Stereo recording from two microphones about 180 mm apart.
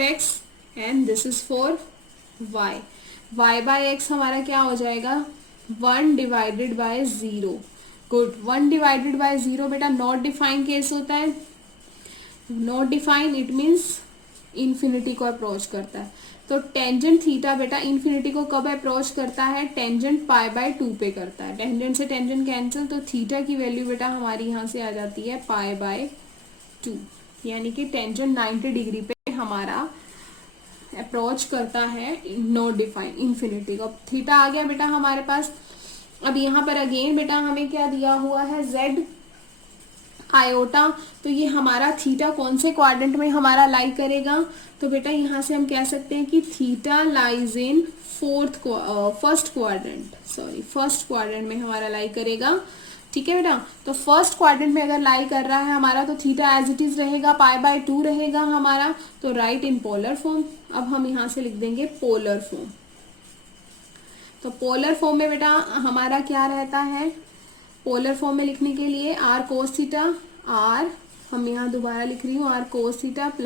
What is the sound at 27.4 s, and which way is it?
A woman's voice, 30° right (ahead or behind).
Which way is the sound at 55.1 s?
25° right (ahead or behind).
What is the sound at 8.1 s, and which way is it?
A woman's voice, 30° right (ahead or behind).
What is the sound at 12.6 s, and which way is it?
A woman's voice, 30° right (ahead or behind).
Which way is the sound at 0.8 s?
40° right (ahead or behind).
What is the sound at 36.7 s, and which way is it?
A woman's voice, 30° right (ahead or behind).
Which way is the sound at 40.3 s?
25° right (ahead or behind).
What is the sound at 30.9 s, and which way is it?
A woman's voice, 25° right (ahead or behind).